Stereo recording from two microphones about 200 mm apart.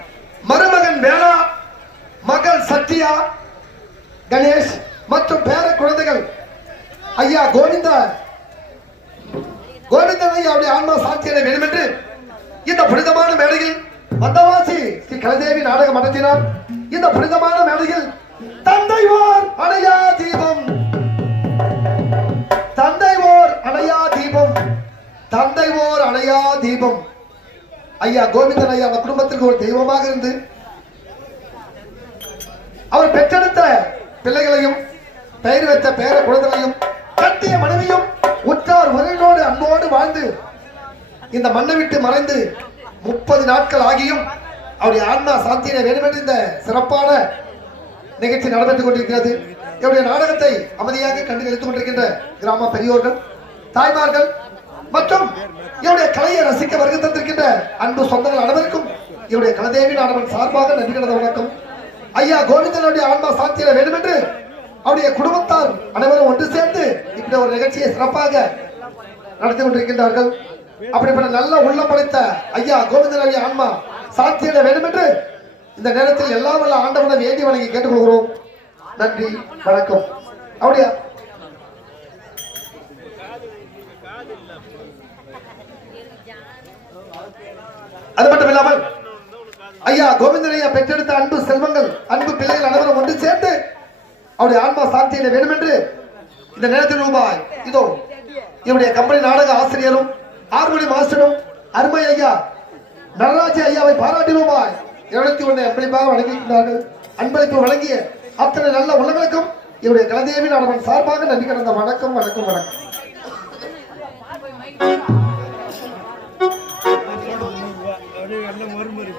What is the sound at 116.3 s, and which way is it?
Music, centre (ahead or behind).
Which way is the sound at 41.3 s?
Centre (ahead or behind).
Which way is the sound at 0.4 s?
Centre (ahead or behind).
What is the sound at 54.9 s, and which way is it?
A man's voice, centre (ahead or behind).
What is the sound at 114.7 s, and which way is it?
Speech, centre (ahead or behind).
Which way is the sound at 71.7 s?
Centre (ahead or behind).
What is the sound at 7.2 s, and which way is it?
A man's voice, centre (ahead or behind).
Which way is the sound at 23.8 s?
Centre (ahead or behind).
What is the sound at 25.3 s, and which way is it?
A man's voice, centre (ahead or behind).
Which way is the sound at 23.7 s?
Centre (ahead or behind).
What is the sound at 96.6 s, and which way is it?
A man's voice, centre (ahead or behind).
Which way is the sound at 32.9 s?
Centre (ahead or behind).